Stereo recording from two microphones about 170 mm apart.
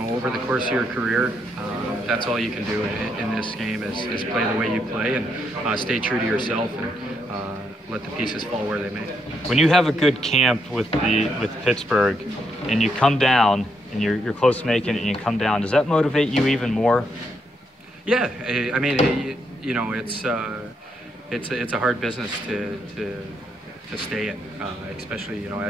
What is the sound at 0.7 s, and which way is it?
Speech, 5° right (ahead or behind).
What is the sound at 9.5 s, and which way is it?
Speech, centre (ahead or behind).